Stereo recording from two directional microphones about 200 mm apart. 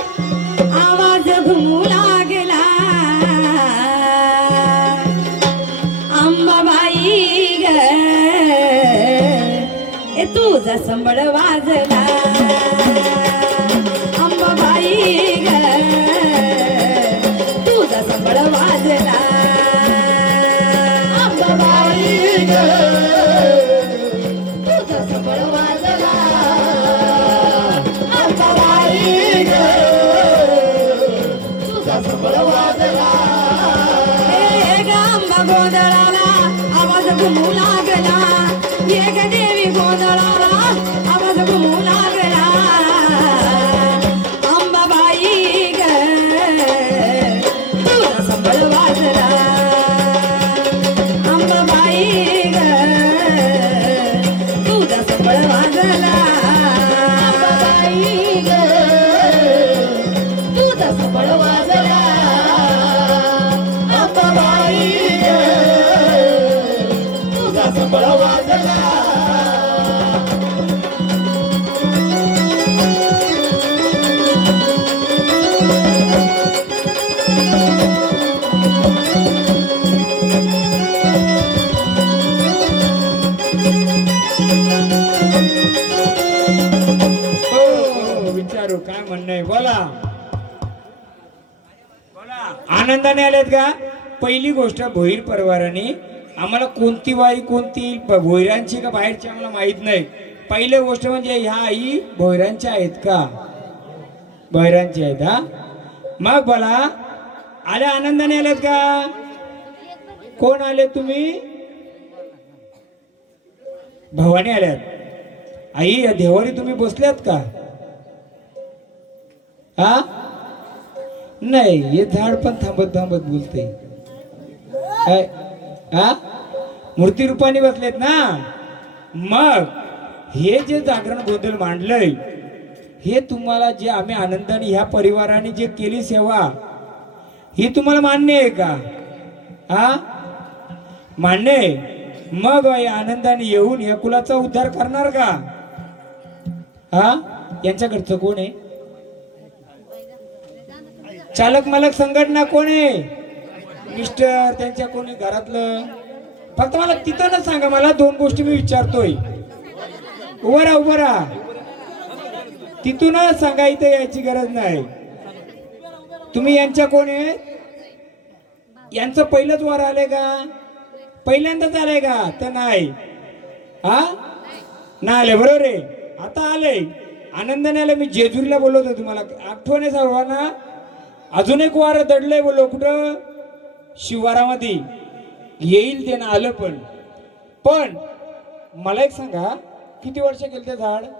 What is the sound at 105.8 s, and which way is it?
Chuckle, 35° right (ahead or behind).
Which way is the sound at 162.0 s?
30° right (ahead or behind).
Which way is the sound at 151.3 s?
35° right (ahead or behind).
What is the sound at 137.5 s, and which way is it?
Speech, 35° right (ahead or behind).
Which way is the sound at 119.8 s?
35° right (ahead or behind).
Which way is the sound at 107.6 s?
35° right (ahead or behind).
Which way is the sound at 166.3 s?
35° right (ahead or behind).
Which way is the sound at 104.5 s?
35° right (ahead or behind).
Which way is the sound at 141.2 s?
35° right (ahead or behind).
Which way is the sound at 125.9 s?
35° right (ahead or behind).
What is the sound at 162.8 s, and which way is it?
A man's voice, 35° right (ahead or behind).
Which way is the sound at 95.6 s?
35° right (ahead or behind).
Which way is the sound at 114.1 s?
35° right (ahead or behind).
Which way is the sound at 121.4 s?
35° right (ahead or behind).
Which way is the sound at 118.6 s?
35° right (ahead or behind).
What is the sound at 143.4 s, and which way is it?
A man's voice, 35° right (ahead or behind).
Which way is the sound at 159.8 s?
35° right (ahead or behind).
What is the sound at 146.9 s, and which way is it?
A man's voice, 35° right (ahead or behind).